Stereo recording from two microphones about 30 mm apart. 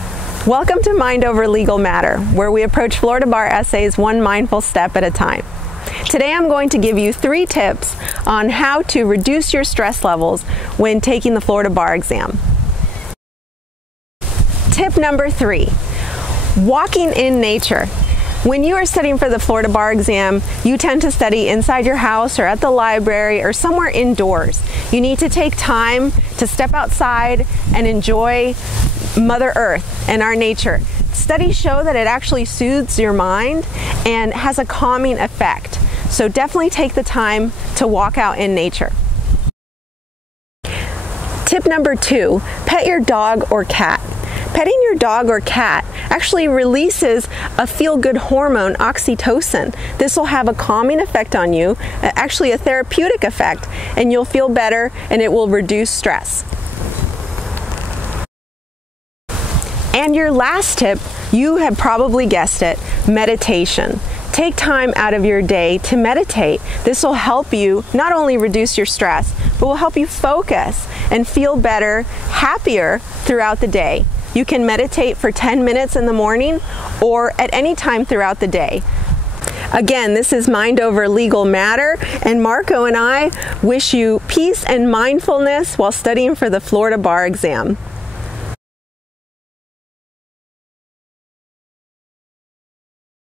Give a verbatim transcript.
Welcome to Mind Over Legal Matter, where we approach Florida bar essays one mindful step at a time. Today I'm going to give you three tips on how to reduce your stress levels when taking the Florida bar exam. Tip number three, walking in nature. When you are studying for the Florida bar exam, you tend to study inside your house or at the library or somewhere indoors. You need to take time to step outside and enjoy Mother Earth and our nature. Studies show that it actually soothes your mind and has a calming effect. So definitely take the time to walk out in nature. Tip number two, pet your dog or cat. Petting your dog or cat actually releases a feel-good hormone, oxytocin. This will have a calming effect on you, actually a therapeutic effect, and you'll feel better and it will reduce stress. And your last tip, you have probably guessed it, meditation. Take time out of your day to meditate. This will help you not only reduce your stress, but will help you focus and feel better, happier throughout the day. You can meditate for ten minutes in the morning or at any time throughout the day. Again, this is Mind Over Legal Matter, and Marco and I wish you peace and mindfulness while studying for the Florida bar exam.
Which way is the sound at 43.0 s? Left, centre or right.
Right.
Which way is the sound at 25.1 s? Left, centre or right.
Centre.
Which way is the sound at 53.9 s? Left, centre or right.
Centre.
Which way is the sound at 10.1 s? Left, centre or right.
Centre.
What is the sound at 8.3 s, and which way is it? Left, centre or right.
Speech, right.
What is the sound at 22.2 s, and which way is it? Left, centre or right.
Speech, centre.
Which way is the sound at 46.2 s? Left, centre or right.
Centre.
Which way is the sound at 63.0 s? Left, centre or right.
Right.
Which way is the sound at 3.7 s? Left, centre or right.
Right.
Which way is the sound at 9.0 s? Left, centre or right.
Centre.